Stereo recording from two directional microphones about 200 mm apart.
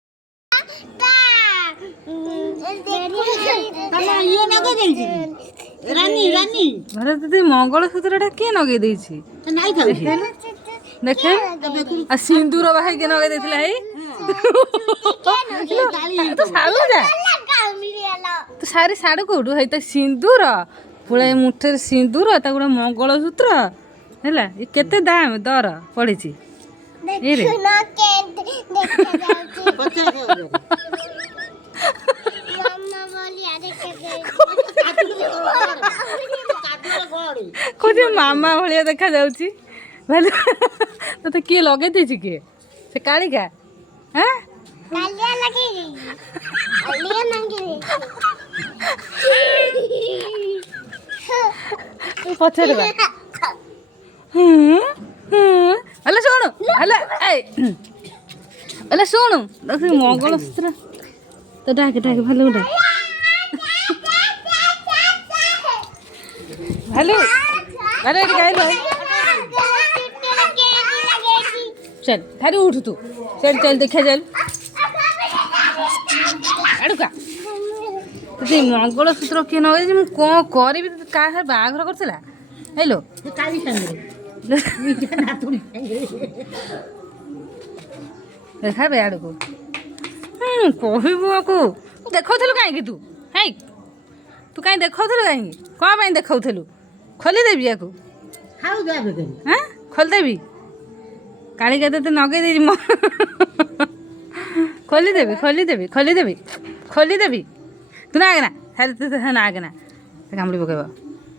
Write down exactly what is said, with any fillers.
মঙ্গলসূত্রটা কে নগেই দিয়েছি দেখেন আর সিন্দুর ভাই কে নগেই দিয়েছিল এই তো শাড়ু যা তো শাড়ি শাড়ু কোটু হেই তো সিন্দুর পুরা মুঠের সিন্দুর তা গোটে মঙ্গলসূত্র ହେଲା ଏ କେତେ ଦାମ ଦର ପଡ଼ିଛି ଏରେ କୋଉଠି ମାମା ଭଳିଆ ଦେଖାଯାଉଛି ତତେ କିଏ ଲଗେଇ ଦେଇଛି କିଏ ସେ କାଳିକା ହାଁ ପଛରେ ହେଲେ ଶୁଣୁ ହେଲେ ହେଲେ ଶୁଣୁ ମଙ୍ଗଳସୂତ୍ର ତ ଡାକେ ଡାକେ ଭାଲୁ ଡାକେ ଭାଲୁ ଭାଲୁ ଏଠି ଗାଇଲ चल थारी उठ तू चल चल देखा चल आड़ुका ते मंगलसूत्र किए नगे मु कौन करी का बाघर करथिला हेलो काली संगे देखा बे आड़को हम्म कहबो को देखौथलु काहे कि तू हे तू काहे देखौथलु काहे कोन पई देखौथलु खोली देबी याको हाउ जाबे करी हां खोल देबी कालिका तो नगे दे खोली देवी खोली देवी खोली देवी खोली देवी तू ना आगे ना थारे तू ना आगे ना कामुड़ी पकेब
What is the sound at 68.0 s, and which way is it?
A child's voice, 5° left (ahead or behind).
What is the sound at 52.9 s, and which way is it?
Babbling, centre (ahead or behind).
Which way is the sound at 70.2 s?
25° left (ahead or behind).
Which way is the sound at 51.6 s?
15° left (ahead or behind).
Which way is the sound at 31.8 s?
15° left (ahead or behind).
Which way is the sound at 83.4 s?
10° left (ahead or behind).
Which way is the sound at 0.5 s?
20° left (ahead or behind).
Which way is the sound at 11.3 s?
15° left (ahead or behind).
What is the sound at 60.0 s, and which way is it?
Speech, 20° right (ahead or behind).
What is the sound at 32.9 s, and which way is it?
A child's voice, 55° left (ahead or behind).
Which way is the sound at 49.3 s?
30° left (ahead or behind).